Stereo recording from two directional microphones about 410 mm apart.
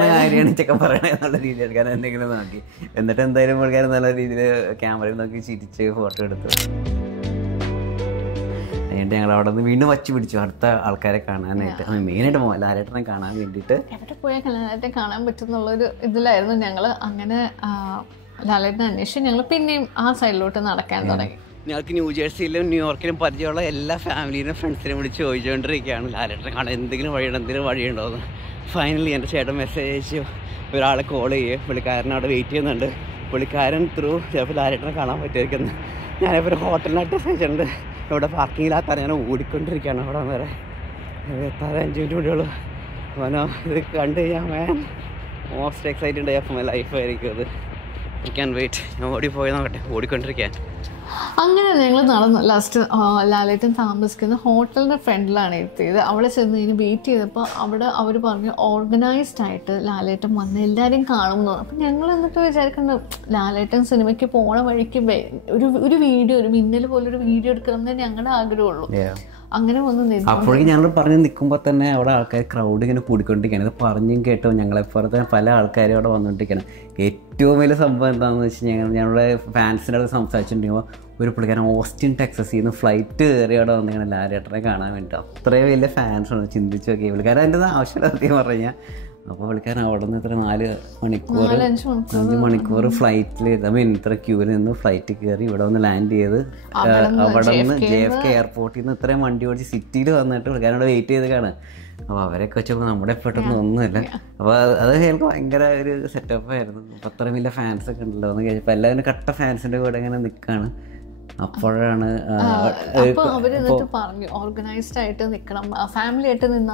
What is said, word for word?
കാര്യമാണ് ചെക്കൻ പറയണെന്നുള്ള രീതിയാണ്. കാരണം എന്തെങ്കിലും നോക്കി എന്നിട്ട് എന്തായാലും പുള്ളിക്കാരൻ നല്ല രീതിയിൽ ക്യാമറയിൽ നോക്കി ചിരിച്ച് ഫോട്ടോ എടുത്തു. എന്നിട്ട് ഞങ്ങൾ അവിടെ നിന്ന് വീണ്ടും വച്ച് പിടിച്ചു അടുത്ത ആൾക്കാരെ കാണാനായിട്ട്, മെയിനായിട്ട് ലാലേട്ടനെ കാണാൻ വേണ്ടിയിട്ട്. എവിടെ പോയാൽ ലാലേട്ടനെ കാണാൻ പറ്റുന്നുള്ളൊരു ഇതിലായിരുന്നു ഞങ്ങൾ. അങ്ങനെ ലാലേട്ടനെ അന്വേഷിച്ച് ഞങ്ങൾ പിന്നെയും ആ സൈഡിലോട്ട് നടക്കാൻ തുടങ്ങി. ഞങ്ങൾക്ക് ന്യൂജേഴ്സിയിലും ന്യൂയോർക്കിലും പരിചയമുള്ള എല്ലാ ഫാമിലിനും ഫ്രണ്ട്സിനും വിളിച്ച് ചോദിച്ചുകൊണ്ടിരിക്കുകയാണ് ലാലേട്ടനെ കാണാൻ എന്തെങ്കിലും വഴിയുണ്ടോ എന്തെങ്കിലും വഴിയുണ്ടോയെന്ന്. ഫൈനലി എൻ്റെ ചേട്ടൻ മെസ്സേജ് അയച്ചു, ഒരാളെ കോൾ ചെയ്യുക, പുള്ളിക്കാരൻ അവിടെ വെയിറ്റ് ചെയ്യുന്നുണ്ട്, പുള്ളിക്കാരൻ ത്രൂ ചിലപ്പോൾ ലാലേട്ടനെ കാണാൻ പറ്റുമായിരിക്കുന്നു. ഞാനിപ്പോൾ ഒരു ഹോട്ടലിനായിട്ട് വെച്ചിട്ടുണ്ട്, ഇവിടെ പാർക്കിങ്ങിലാത്താൻ ഞാൻ ഓടിക്കൊണ്ടിരിക്കുകയാണ്. അവിടെ വരെ എത്താറ് അഞ്ച് മിനിറ്റ് കൂടിയുള്ളൂ. അവനോ ഇത് കണ്ടു കഴിഞ്ഞാൽ മാൻ most excited day of my life ആയിരിക്കും അത്. I can wait. ഞാൻ ഓടിപ്പോയി നോക്കട്ടെ, ഓടിക്കൊണ്ടിരിക്കാൻ. അങ്ങനെ ഞങ്ങൾ നടന്നു. ലാസ്റ്റ് ലാലേട്ടൻ താമസിക്കുന്ന ഹോട്ടലിൻ്റെ ഫ്രണ്ടിലാണ് എത്തിയത്. അവിടെ ചെന്ന് കഴിഞ്ഞ് വെയിറ്റ് ചെയ്തപ്പോൾ അവിടെ അവർ പറഞ്ഞു ഓർഗനൈസ്ഡ് ആയിട്ട് ലാലേട്ടൻ വന്ന് എല്ലാവരെയും കാണുന്നു. അപ്പം ഞങ്ങൾ എന്നിട്ട് വിചാരിക്കുന്നത് ലാലേട്ടൻ സിനിമയ്ക്ക് പോണ വഴിക്ക് ഒരു ഒരു വീഡിയോ ഒരു മിന്നൽ പോലെ ഒരു വീഡിയോ എടുക്കണമെന്നേ ഞങ്ങളുടെ ആഗ്രഹമുള്ളൂ. അങ്ങനെ വന്ന് അപ്പോഴേക്കും ഞങ്ങൾ പറഞ്ഞ് നിൽക്കുമ്പോൾ തന്നെ അവിടെ ആൾക്കാർ ക്രൗഡ് ഇങ്ങനെ കൂടിക്കൊണ്ടിരിക്കുകയാണ്. ഇത് പറഞ്ഞും കേട്ടോ ഞങ്ങളെപ്പുറത്ത് പല ആൾക്കാരും അവിടെ വന്നുകൊണ്ടിരിക്കുകയാണ്. ഏറ്റവും വലിയ സംഭവം എന്താണെന്ന് വെച്ച് കഴിഞ്ഞാൽ ഞങ്ങളുടെ ഫാൻസിൻ്റെ അടുത്ത് സംസാരിച്ചിട്ടുണ്ടെങ്കിൽ ഒരു പുള്ളിക്കാരൻ ഓസ്റ്റിൻ ടെക്സസിൽ നിന്ന് ഫ്ലൈറ്റ് കയറി അവിടെ വന്നിങ്ങനെ ലാലേട്ടനെ കാണാൻ വേണ്ടി. അത്രയും വലിയ ഫാൻസാണ്, ചിന്തിച്ച് നോക്കി. പുള്ളിക്കാരൻ അതിൻ്റെ ആവശ്യമില്ല സത്യം പറഞ്ഞാൽ. അപ്പോൾ പുള്ളിക്കാരൻ അവിടെ നിന്ന് ഇത്ര നാല് മണിക്കൂർ അഞ്ച് മണിക്കൂർ ഫ്ലൈറ്റിൽ ഐ മീൻ ഇത്ര ക്യൂവിൽ നിന്ന് ഫ്ലൈറ്റിൽ കയറി ഇവിടെ വന്ന് ലാൻഡ് ചെയ്ത് അവിടെ നിന്ന് ജെ എഫ് കെ എയർപോർട്ടിൽ നിന്ന് ഇത്രയും വണ്ടി ഓടിച്ച് സിറ്റിയിൽ വന്നിട്ട് പുള്ളിക്കാരൻ അവിടെ വെയിറ്റ് ചെയ്ത് കാണാൻ. അപ്പോൾ അവരൊക്കെ വെച്ചപ്പോൾ നമ്മുടെ പെട്ടെന്ന് ഒന്നുമില്ല. അപ്പോൾ അത് എനിക്ക് ഭയങ്കര ഒരു സെറ്റപ്പ് ആയിരുന്നു. അപ്പോൾ അത്രയും വലിയ ഫാൻസ് ഒക്കെ ഉണ്ടല്ലോ എന്ന് കഴിച്ചപ്പോൾ എല്ലാവരും കട്ട ഫാൻസിൻ്റെ കൂടെ ഇങ്ങനെ നിൽക്കുകയാണ്. അപ്പോഴാണ് അപ്പോൾ അവർ എന്നിട്ട് പറഞ്ഞു ഓർഗനൈസ്ഡ് ആയിട്ട് നിൽക്കണം, ഫാമിലി ആയിട്ട് നിന്ന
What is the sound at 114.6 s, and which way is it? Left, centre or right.
A woman's voice, left.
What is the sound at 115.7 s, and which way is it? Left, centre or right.
A woman's voice, left.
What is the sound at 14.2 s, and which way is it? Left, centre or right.
A woman's voice, left.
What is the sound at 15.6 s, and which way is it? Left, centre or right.
A woman's voice, left.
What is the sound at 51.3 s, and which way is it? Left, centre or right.
A woman's voice, left.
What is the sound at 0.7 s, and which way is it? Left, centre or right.
Speech, right.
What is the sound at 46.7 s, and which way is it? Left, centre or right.
Speech, centre.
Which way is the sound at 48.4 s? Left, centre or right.
Centre.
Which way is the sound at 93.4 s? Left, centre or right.
Right.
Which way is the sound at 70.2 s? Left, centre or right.
Right.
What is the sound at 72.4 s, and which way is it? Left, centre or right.
Speech, right.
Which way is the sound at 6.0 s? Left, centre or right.
Centre.